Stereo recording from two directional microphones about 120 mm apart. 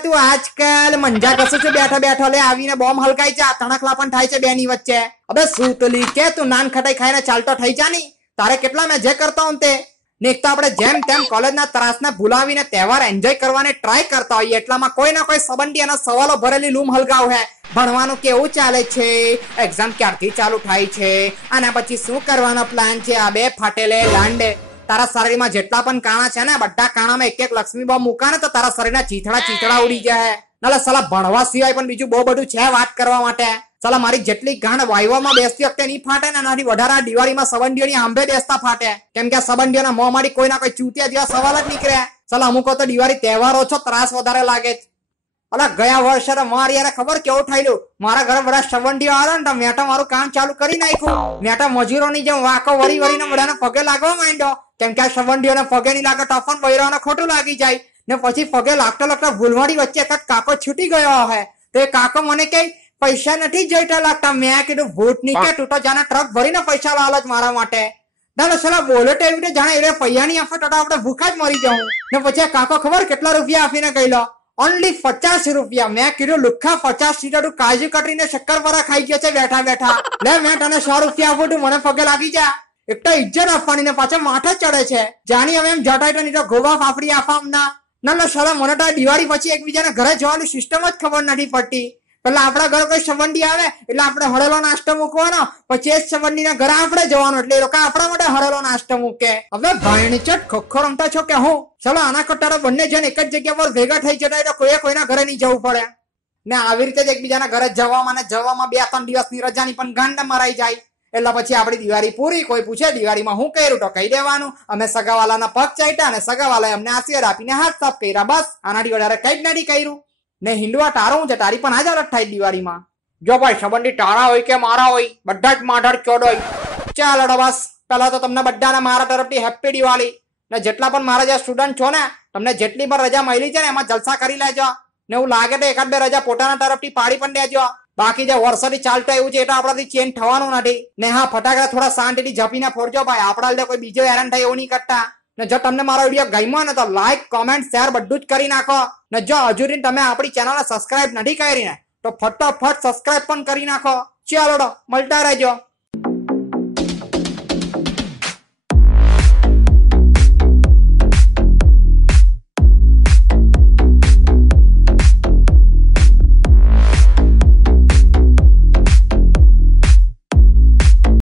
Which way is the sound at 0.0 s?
30° left (ahead or behind).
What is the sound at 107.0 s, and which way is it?
Speech, 25° left (ahead or behind).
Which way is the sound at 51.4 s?
25° left (ahead or behind).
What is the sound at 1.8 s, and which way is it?
Speech, 20° left (ahead or behind).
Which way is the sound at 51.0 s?
Centre (ahead or behind).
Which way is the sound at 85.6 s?
30° left (ahead or behind).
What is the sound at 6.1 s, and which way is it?
Speech, 20° left (ahead or behind).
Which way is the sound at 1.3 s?
Centre (ahead or behind).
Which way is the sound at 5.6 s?
Centre (ahead or behind).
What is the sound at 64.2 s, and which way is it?
A woman's voice, 25° left (ahead or behind).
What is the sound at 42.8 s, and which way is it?
Speech, 25° left (ahead or behind).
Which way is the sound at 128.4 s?
20° left (ahead or behind).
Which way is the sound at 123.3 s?
10° left (ahead or behind).